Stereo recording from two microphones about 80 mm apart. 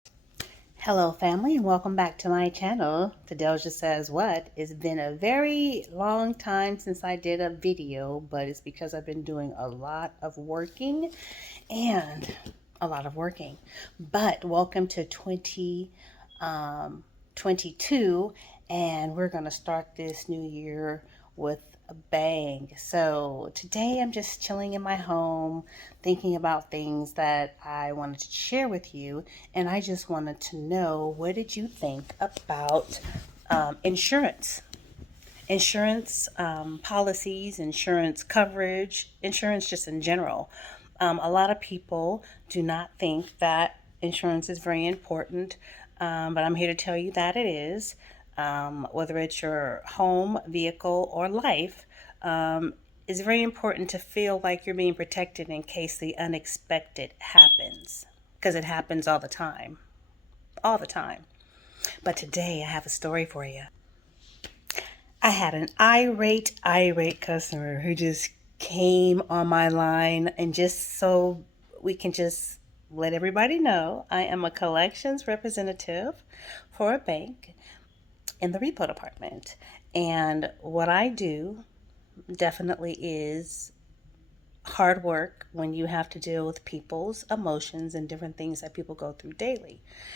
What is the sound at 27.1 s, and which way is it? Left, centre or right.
Speech, centre.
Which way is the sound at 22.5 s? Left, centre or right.
Right.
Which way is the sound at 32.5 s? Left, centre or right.
Right.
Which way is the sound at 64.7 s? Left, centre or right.
Right.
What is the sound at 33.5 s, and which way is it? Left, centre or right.
A woman's voice, right.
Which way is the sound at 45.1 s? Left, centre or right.
Right.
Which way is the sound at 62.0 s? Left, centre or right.
Right.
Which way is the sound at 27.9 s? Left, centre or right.
Right.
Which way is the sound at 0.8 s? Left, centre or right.
Right.